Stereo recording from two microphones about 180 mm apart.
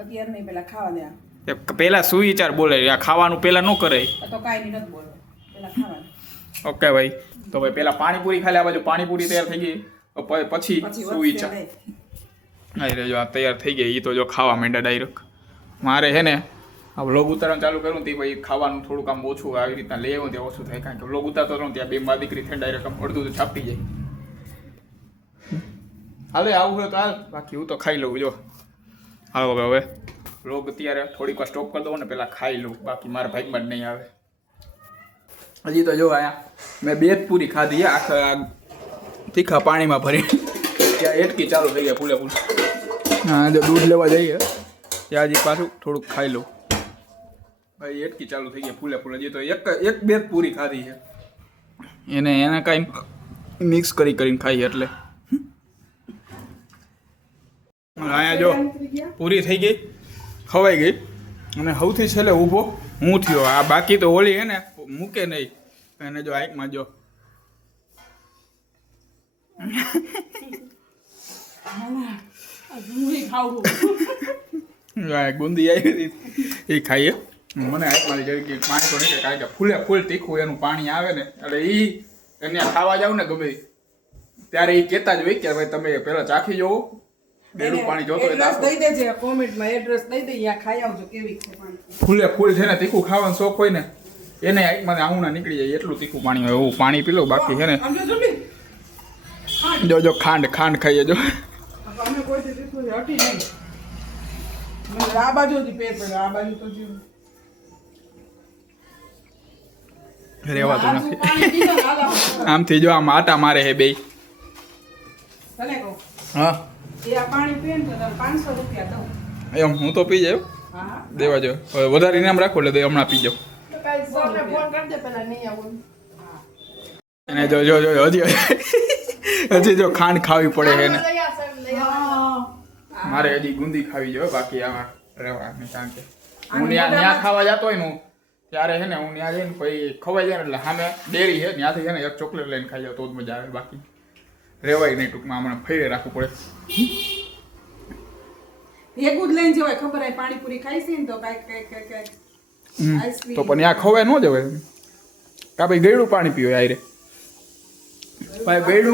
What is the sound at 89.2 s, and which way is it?
Speech, centre (ahead or behind).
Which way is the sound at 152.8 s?
5° left (ahead or behind).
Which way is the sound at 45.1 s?
5° right (ahead or behind).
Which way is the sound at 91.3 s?
Centre (ahead or behind).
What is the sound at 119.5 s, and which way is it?
Speech, centre (ahead or behind).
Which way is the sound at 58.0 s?
5° right (ahead or behind).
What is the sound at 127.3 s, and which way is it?
Speech, centre (ahead or behind).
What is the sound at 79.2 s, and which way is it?
Speech, centre (ahead or behind).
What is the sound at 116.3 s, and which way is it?
A man's voice, 10° right (ahead or behind).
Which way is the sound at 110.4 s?
Centre (ahead or behind).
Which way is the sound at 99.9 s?
5° right (ahead or behind).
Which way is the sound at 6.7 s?
15° right (ahead or behind).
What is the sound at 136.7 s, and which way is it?
Speech, 10° right (ahead or behind).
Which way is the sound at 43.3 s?
15° right (ahead or behind).